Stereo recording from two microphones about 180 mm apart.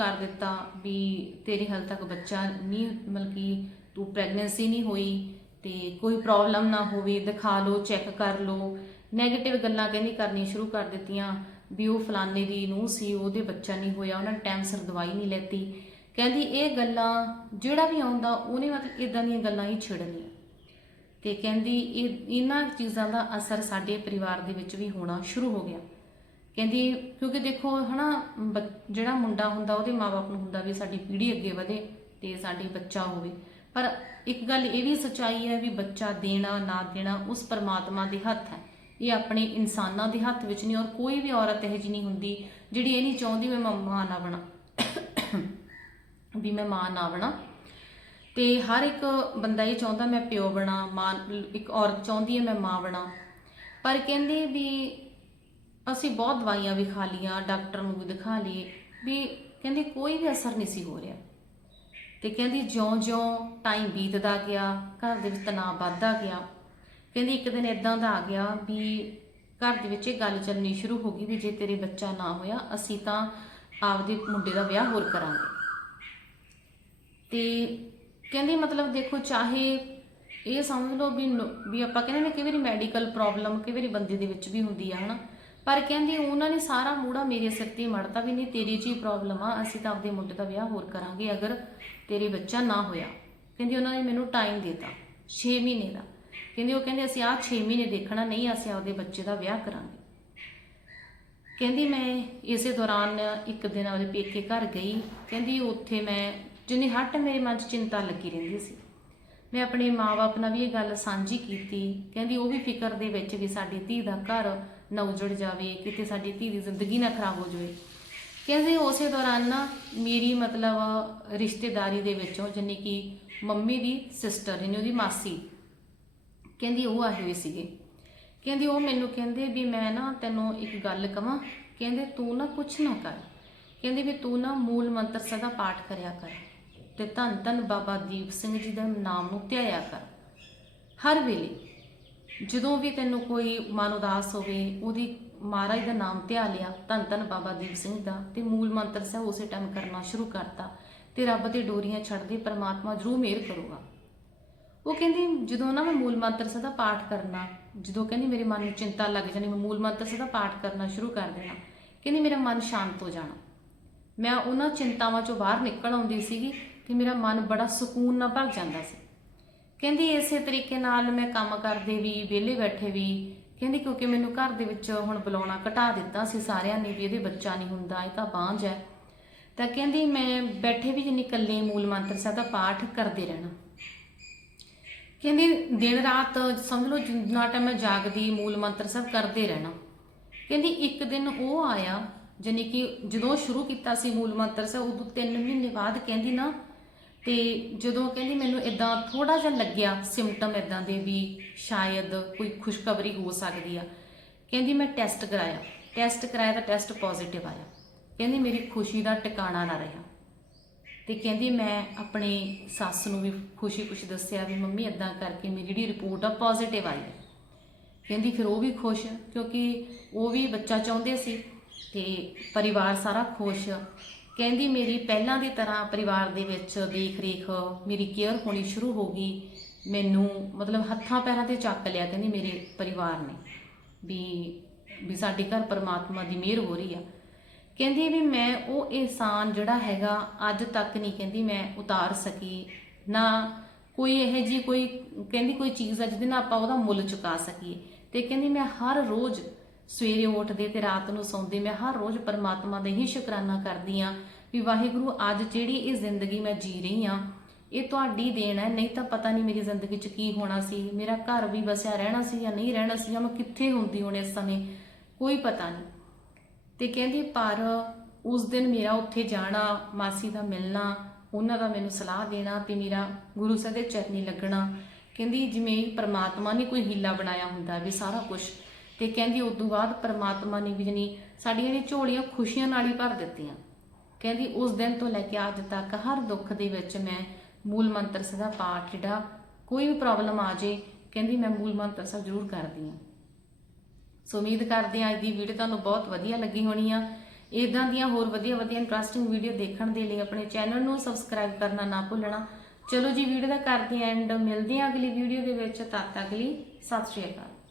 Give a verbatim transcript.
कर दिता भी तेरे हाल तक बच्चा नहीं मतलब कि तू प्रैगनेंसी नहीं हुई तो कोई प्रॉब्लम ना हो, दिखा लो चैक कर लो। नैगेटिव गल्लां कहंदी करनी शुरू कर दित्तियां भी वो फलाने दी नूंह सी उहदे बच्चा नहीं होया, उन्होंने टाइम सिर दवाई नहीं लैती। कहंदी ये गल्लां जिहड़ा भी आउंदा उहने मतलब इदां दीयां गल्लां ही छेड़नियां ते कहंदी इन्हां चीज़ां दा असर साडे परिवार दे विच भी होना शुरू हो गया। कहंदी क्योंकि देखो है ना जिहड़ा मुंडा हुंदा उहदे माँ बाप नूं हुंदा भी साडी पीढ़ी अगे वधे ते साडे बच्चा होवे, पर एक गल ये भी सच्चाई है भी बच्चा देना ना देना उस परमात्मा के हत्थ है, ये अपने इंसानां दे हत्थ विच नहीं। और कोई भी औरत इहो जी नहीं हुंदी जिहड़ी ये नहीं चाहुंदी मैं मां ना बना भी मैं मां ना बना, तो हर एक बंदा ये चाहता मैं प्यो बना, मां एक औरत चाहती है मैं मां बना। पर कहंदे भी असी बहुत दवाइयां भी खा लिया, डॉक्टर नूं भी दिखा लिए भी कहंदे कोई भी असर नहीं सी हो रहा। तो कहंदी ज्यों ज्यों टाइम बीतदा गया घर दे विच तनाव वधदा गया। कहंदी एक दिन इदां दा आ गया भी घर दे विच गल चलनी शुरू हो गई भी जे तेरे बच्चा ना होया असी तां आपदे मुंडे दा विआह होर करांगे। ते कहंदी मतलब देखो चाहे ये समझ लो भी भी आपां कहंदे ने कई वारी मैडिकल प्रॉब्लम कई वारी बंदे दे विच भी हुंदी है ना, पर कहंदी उन्होंने सारा मूड़ा मेरे सिर ते मड़ता भी नहीं तेरी जी प्रॉब्लम आ असी तां आपदे मुंडे दा विआह होर करांगे अगर तेरे बच्चा ना होया। कहंदी उन्होंने मैनूं टाइम देता छे महीने का, कहंदी वो कहंदे असीं आ छे महीने देखना नहीं असीं आपदे बच्चे दा विआह करांगे। कहंदी मैं इस दौरान एक दिन आपदे पेके घर गई। कहंदी उत्थे मैं जिन्नी हर टाइम मेरे मन च चिंता लगी रहिंदी सी, मैं अपने माँ बाप नाल भी ये गल सांझी कीती। कहंदी वो भी फिकर दे विच भी साडी धी दा घर ना उजड़ जावे, किते साडी धी दी जिंदगी ना खराब हो जाए। कहंदी उस दौरान ना मेरी मतलब रिश्तेदारी दे विचों जिन्नी कि मम्मी दी सिस्टर यानी उहदी मासी कहंदी वो आए हुए सीगे। कहंदी वो मैनूं कहंदे भी मैं ना तैनूं एक गल कवां, कहंदे तू ना कुछ ना कर, कहंदे भी तू ना मूल मंत्र सदा पाठ करया कर ते धन धन बाबा दीप सिंह जी दे नाम नूं ध्याया कर। हर वेले जदों भी तैनूं कोई मन उदास होवे उहदी महाराज का नाम ध्या लिया, धन धन बाबा दीप सिंह दा ते मूल मंत्र सा उस टाइम करना शुरू करता ते रब दे डोरियां छड्डदे परमात्मा जरूर मेहर करूगा। ਉਹ ਕਹਿੰਦੀ ਜਦੋਂ ਨਾ ਮੈਂ ਮੂਲ ਮੰਤਰ ਸਾਹਿਬ ਦਾ ਪਾਠ ਕਰਨਾ, ਜਦੋਂ ਕਹਿੰਦੀ ਮੇਰੇ ਮਨ ਨੂੰ ਚਿੰਤਾ ਲੱਗ ਜਾਣੀ, ਮੈਂ ਮੂਲ ਮੰਤਰ ਸਾਹਿਬ ਦਾ ਪਾਠ ਕਰਨਾ ਸ਼ੁਰੂ ਕਰ ਦੇਣਾ, ਕਹਿੰਦੀ ਮੇਰਾ ਮਨ ਸ਼ਾਂਤ ਹੋ ਜਾਣਾ, ਮੈਂ ਉਹਨਾਂ ਚਿੰਤਾਵਾਂ ਚੋਂ ਬਾਹਰ ਨਿਕਲ ਆਉਂਦੀ ਸੀਗੀ ਤੇ ਮੇਰਾ ਮਨ ਬੜਾ ਸਕੂਨ ਨਾਲ ਭਰ ਜਾਂਦਾ ਸੀ। ਕਹਿੰਦੀ ਇਸੇ ਤਰੀਕੇ ਨਾਲ ਮੈਂ ਕੰਮ ਕਰਦੇ ਵੀ ਵਿਹਲੇ ਬੈਠੇ ਵੀ, ਕਹਿੰਦੀ ਕਿਉਂਕਿ ਮੈਨੂੰ ਘਰ ਦੇ ਵਿੱਚ ਹੁਣ ਬੁਲਾਉਣਾ ਘਟਾ ਦਿੱਤਾ ਸੀ ਸਾਰਿਆਂ ਨੇ ਵੀ ਇਹਦੇ ਬੱਚਾ ਨਹੀਂ ਹੁੰਦਾ, ਇਹ ਤਾਂ ਬਾਂਝ ਹੈ, ਤਾਂ ਕਹਿੰਦੀ ਮੈਂ ਬੈਠੇ ਵੀ ਜਿੰਨੀ ਇਕੱਲੇ ਮੂਲ ਮੰਤਰ ਸਾਹਿਬ ਦਾ ਪਾਠ ਕਰਦੇ ਰਹਿਣਾ। ਕਹਿੰਦੀ ਦਿਨ ਰਾਤ ਸਮਝ ਲਓ ਜਿੰਨਾ ਟਾਈਮ ਮੈਂ ਜਾਗਦੀ ਮੂਲ ਮੰਤਰ ਸਾਹਿਬ ਕਰਦੇ ਰਹਿਣਾ। ਕਹਿੰਦੀ ਇੱਕ ਦਿਨ ਉਹ ਆਇਆ ਜਾਨੀ ਕਿ ਜਦੋਂ ਸ਼ੁਰੂ ਕੀਤਾ ਸੀ ਮੂਲ ਮੰਤਰ ਸਾਹਿਬ ਉਦੋਂ ਤਿੰਨ ਮਹੀਨੇ ਬਾਅਦ ਕਹਿੰਦੀ ਨਾ, ਤੇ ਜਦੋਂ ਕਹਿੰਦੀ ਮੈਨੂੰ ਇਦਾਂ ਥੋੜਾ ਜਿਹਾ ਲੱਗਿਆ ਸਿੰਪਟਮ ਇਦਾਂ ਦੇ ਵੀ ਸ਼ਾਇਦ ਕੋਈ ਖੁਸ਼ਖਬਰੀ ਹੋ ਸਕਦੀ ਆ, ਕਹਿੰਦੀ ਮੈਂ ਟੈਸਟ ਕਰਾਇਆ ਟੈਸਟ ਕਰਾਇਆ ਤਾਂ ਟੈਸਟ ਪੋਜ਼ਿਟਿਵ ਆਇਆ। ਕਹਿੰਦੀ ਮੇਰੀ ਖੁਸ਼ੀ ਦਾ ਟਿਕਾਣਾ ਨਾ ਰਿਹਾ, ਤੇ ਕਹਿੰਦੀ ਮੈਂ ਆਪਣੀ ਸੱਸ ਨੂੰ ਵੀ ਖੁਸ਼ੀ ਖੁਸ਼ੀ ਦੱਸਿਆ ਵੀ ਮੰਮੀ ਇਦਾਂ ਕਰਕੇ ਮੇਰੀ ਜਿਹੜੀ ਰਿਪੋਰਟ ਆ ਪੋਜ਼ਿਟਿਵ ਆਈ ਹੈ। ਕਹਿੰਦੀ ਫਿਰ ਉਹ ਵੀ ਖੁਸ਼ ਕਿਉਂਕਿ ਉਹ ਵੀ ਬੱਚਾ ਚਾਹੁੰਦੇ ਸੀ ਤੇ ਪਰਿਵਾਰ ਸਾਰਾ ਖੁਸ਼। ਕਹਿੰਦੀ ਮੇਰੀ ਪਹਿਲਾਂ ਦੀ ਤਰ੍ਹਾਂ ਪਰਿਵਾਰ ਦੇ ਵਿੱਚ ਦੇਖ ਰੇਖ ਮੇਰੀ ਕੇਅਰ ਹੋਣੀ ਸ਼ੁਰੂ ਹੋ ਗਈ, ਮੈਨੂੰ ਮਤਲਬ ਹੱਥਾਂ ਪੈਰਾਂ ਤੇ ਚੱਕ ਲਿਆ ਕਹਿੰਦੀ ਮੇਰੇ ਪਰਿਵਾਰ ਨੇ ਵੀ ਵੀ ਸਾਡੇ ਘਰ ਪਰਮਾਤਮਾ ਦੀ ਮਿਹਰ ਹੋ ਰਹੀ ਆ। ਕਹਿੰਦੀ ਵੀ ਮੈਂ ਉਹ ਇਹਸਾਨ ਜਿਹੜਾ ਹੈਗਾ ਅੱਜ ਤੱਕ ਨਹੀਂ ਕਹਿੰਦੀ ਮੈਂ ਉਤਾਰ ਸਕੀ, ਨਾ ਕੋਈ ਇਹ ਜੀ ਕੋਈ ਕਹਿੰਦੀ ਕੋਈ ਚੀਜ਼ ਆ ਜਿਹਦੇ ਨਾਲ ਆਪਾਂ ਉਹਦਾ ਮੁੱਲ ਚੁਕਾ ਸਕੀਏ। ਤੇ ਕਹਿੰਦੀ ਮੈਂ ਹਰ ਰੋਜ਼ ਸਵੇਰੇ ਉੱਠਦੇ ਤੇ ਰਾਤ ਨੂੰ ਸੌਂਦੇ ਮੈਂ ਹਰ ਰੋਜ਼ ਪਰਮਾਤਮਾ ਦਾ ਹੀ ਸ਼ੁਕਰਾਨਾ ਕਰਦੀ ਹਾਂ ਵੀ ਵਾਹਿਗੁਰੂ ਅੱਜ ਜਿਹੜੀ ਇਹ ਜ਼ਿੰਦਗੀ ਮੈਂ ਜੀ ਰਹੀ ਹਾਂ ਇਹ ਤੁਹਾਡੀ ਦੇਣ ਹੈ, ਨਹੀਂ ਤਾਂ ਪਤਾ ਨਹੀਂ ਮੇਰੀ ਜ਼ਿੰਦਗੀ 'ਚ ਕੀ ਹੋਣਾ ਸੀ, ਮੇਰਾ ਘਰ ਵੀ ਵਸਿਆ ਰਹਿਣਾ ਸੀ ਜਾਂ ਨਹੀਂ ਰਹਿਣਾ ਸੀ, ਜਾਂ ਮੈਂ ਕਿੱਥੇ ਹੁੰਦੀ ਹੁਣ ਇਸ ਸਮੇਂ ਕੋਈ ਪਤਾ ਨਹੀਂ। ਤੇ ਕਹਿੰਦੀ ਪਰ ਉਸ ਦਿਨ ਮੇਰਾ ਉੱਥੇ ਜਾਣਾ, ਮਾਸੀ ਦਾ ਮਿਲਣਾ, ਉਹਨਾਂ ਦਾ ਮੈਨੂੰ ਸਲਾਹ ਦੇਣਾ ਤੇ ਮੇਰਾ ਗੁਰੂ ਸਾਹਿਬ ਦੇ ਚਰਨੀ ਲੱਗਣਾ, ਕਹਿੰਦੀ ਜਿਵੇਂ ਪਰਮਾਤਮਾ ਨੇ ਕੋਈ ਹੀਲਾ ਬਣਾਇਆ ਹੁੰਦਾ ਵੀ ਸਾਰਾ ਕੁਛ। ਤੇ ਕਹਿੰਦੀ ਉਸ ਤੋਂ ਬਾਅਦ ਪਰਮਾਤਮਾ ਨੇ ਵੀ ਜਾਨੀ ਸਾਡੀਆਂ ਜਿਹੜੀਆਂ ਝੋਲੀਆਂ ਖੁਸ਼ੀਆਂ ਨਾਲ ਹੀ ਭਰ ਦਿੱਤੀਆਂ। ਕਹਿੰਦੀ ਉਸ ਦਿਨ ਤੋਂ ਲੈ ਕੇ ਅੱਜ ਤੱਕ ਹਰ ਦੁੱਖ ਦੇ ਵਿੱਚ ਮੈਂ ਮੂਲ ਮੰਤਰ ਸਾਹਿਬ ਦਾ ਪਾਠ ਜਿਹੜਾ ਕੋਈ ਵੀ ਪ੍ਰੋਬਲਮ ਆ ਜੇ ਕਹਿੰਦੀ ਮੈਂ ਮੂਲ ਮੰਤਰ ਸਾਹਿਬ ਜ਼ਰੂਰ ਕਰਦੀ ਹਾਂ। ਸੋ ਉਮੀਦ ਕਰਦੇ ਹਾਂ ਅੱਜ ਦੀ ਵੀਡੀਓ ਤੁਹਾਨੂੰ ਬਹੁਤ ਵਧੀਆ ਲੱਗੀ ਹੋਣੀ ਆ। ਇੱਦਾਂ ਦੀਆਂ ਹੋਰ ਵਧੀਆ ਵਧੀਆ ਇੰਟਰਸਟਿੰਗ ਵੀਡੀਓ ਦੇਖਣ ਦੇ ਲਈ ਆਪਣੇ ਚੈਨਲ ਨੂੰ ਸਬਸਕ੍ਰਾਈਬ ਕਰਨਾ ਨਾ ਭੁੱਲਣਾ। ਚਲੋ ਜੀ ਵੀਡੀਓ ਦਾ ਕਰਦੇ ਹਾਂ ਐਂਡ, ਮਿਲਦੇ ਹਾਂ ਅਗਲੀ ਵੀਡੀਓ ਦੇ ਵਿੱਚ, ਤਦ ਤੱਕ ਲਈ ਸਤਿ ਸ਼੍ਰੀ ਅਕਾਲ।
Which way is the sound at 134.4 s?
10° left (ahead or behind).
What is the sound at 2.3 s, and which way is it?
A woman's voice, 10° left (ahead or behind).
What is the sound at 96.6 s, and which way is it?
A woman's voice, 10° left (ahead or behind).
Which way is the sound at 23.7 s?
5° left (ahead or behind).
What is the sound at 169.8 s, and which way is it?
A woman's voice, 10° left (ahead or behind).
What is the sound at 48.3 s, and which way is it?
A woman's voice, 10° left (ahead or behind).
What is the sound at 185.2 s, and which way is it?
A woman's voice, 10° left (ahead or behind).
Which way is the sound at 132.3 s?
10° left (ahead or behind).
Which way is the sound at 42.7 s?
10° left (ahead or behind).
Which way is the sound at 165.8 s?
10° left (ahead or behind).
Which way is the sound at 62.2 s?
10° left (ahead or behind).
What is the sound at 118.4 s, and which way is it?
A woman's voice, 10° left (ahead or behind).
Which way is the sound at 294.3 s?
10° left (ahead or behind).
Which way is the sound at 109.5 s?
10° left (ahead or behind).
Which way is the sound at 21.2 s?
10° left (ahead or behind).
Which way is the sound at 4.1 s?
10° left (ahead or behind).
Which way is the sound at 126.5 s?
10° left (ahead or behind).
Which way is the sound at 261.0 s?
10° left (ahead or behind).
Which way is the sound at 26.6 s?
10° left (ahead or behind).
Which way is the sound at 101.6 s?
10° left (ahead or behind).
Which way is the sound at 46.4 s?
10° left (ahead or behind).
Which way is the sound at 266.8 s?
10° left (ahead or behind).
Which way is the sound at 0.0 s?
10° left (ahead or behind).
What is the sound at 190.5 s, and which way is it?
A woman's voice, 10° left (ahead or behind).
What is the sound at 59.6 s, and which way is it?
A woman's voice, 10° left (ahead or behind).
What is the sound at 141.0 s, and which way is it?
A woman's voice, 10° left (ahead or behind).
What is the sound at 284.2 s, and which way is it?
A woman's voice, 10° left (ahead or behind).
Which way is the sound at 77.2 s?
10° left (ahead or behind).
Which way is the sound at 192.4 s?
10° left (ahead or behind).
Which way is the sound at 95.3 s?
10° left (ahead or behind).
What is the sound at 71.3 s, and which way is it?
A woman's voice, 10° left (ahead or behind).